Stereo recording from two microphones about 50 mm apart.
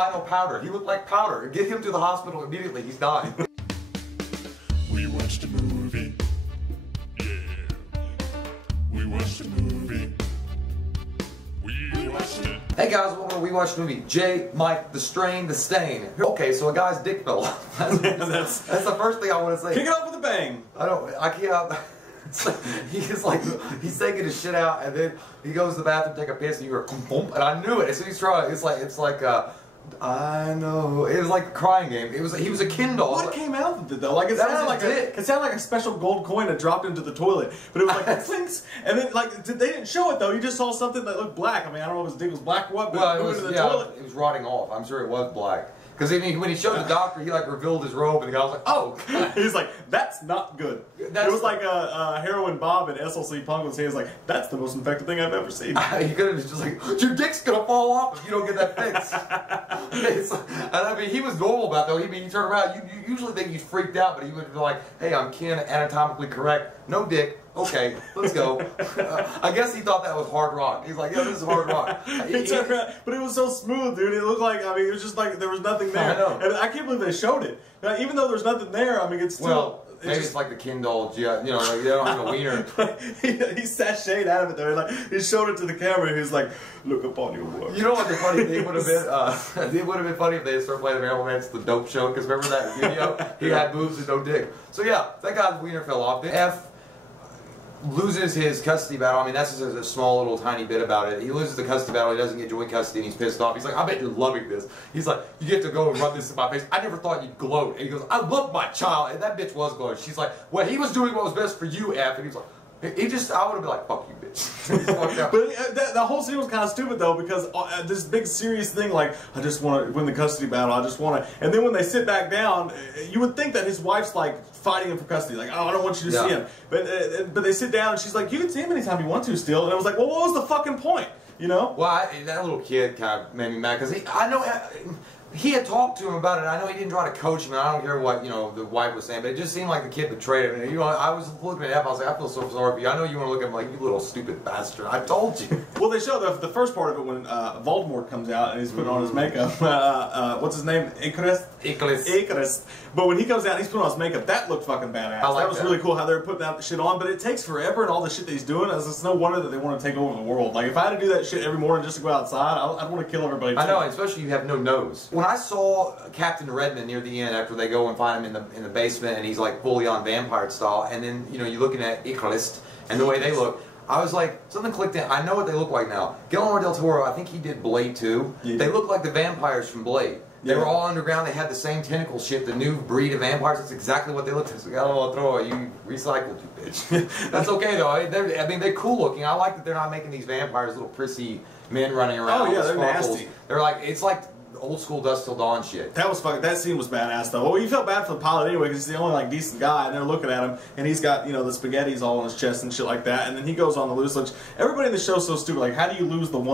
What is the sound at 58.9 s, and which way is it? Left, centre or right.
Speech, centre.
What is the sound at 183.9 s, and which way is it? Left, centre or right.
Speech, centre.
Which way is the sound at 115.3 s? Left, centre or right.
Centre.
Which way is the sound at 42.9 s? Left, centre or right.
Centre.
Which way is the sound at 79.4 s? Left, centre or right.
Centre.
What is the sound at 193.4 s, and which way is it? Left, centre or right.
Speech, centre.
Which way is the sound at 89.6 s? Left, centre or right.
Centre.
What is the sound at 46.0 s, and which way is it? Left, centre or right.
Speech, centre.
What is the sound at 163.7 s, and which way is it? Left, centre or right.
Speech, centre.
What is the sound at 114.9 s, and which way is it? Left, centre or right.
Chuckle, centre.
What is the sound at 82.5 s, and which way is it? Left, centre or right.
Speech, centre.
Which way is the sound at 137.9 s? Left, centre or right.
Centre.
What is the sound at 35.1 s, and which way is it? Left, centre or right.
A man's voice, centre.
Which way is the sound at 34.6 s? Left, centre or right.
Centre.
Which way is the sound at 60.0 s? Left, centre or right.
Centre.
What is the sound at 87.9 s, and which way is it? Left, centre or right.
A man's voice, centre.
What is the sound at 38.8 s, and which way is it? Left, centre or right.
A man's voice, centre.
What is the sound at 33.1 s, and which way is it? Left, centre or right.
A man's voice, centre.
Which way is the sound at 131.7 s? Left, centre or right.
Centre.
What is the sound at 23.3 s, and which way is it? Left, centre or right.
Speech, centre.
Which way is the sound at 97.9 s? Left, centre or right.
Centre.